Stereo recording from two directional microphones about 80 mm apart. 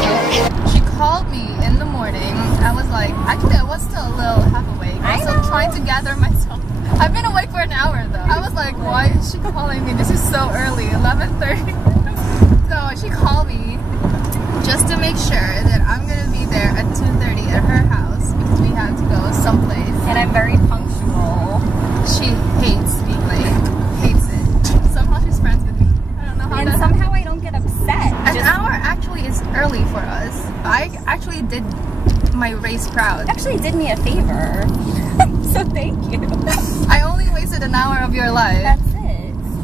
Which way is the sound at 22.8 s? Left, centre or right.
Centre.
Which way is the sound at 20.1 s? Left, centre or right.
Centre.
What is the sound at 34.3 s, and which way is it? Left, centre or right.
Vehicle, centre.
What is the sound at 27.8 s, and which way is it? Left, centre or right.
Music, centre.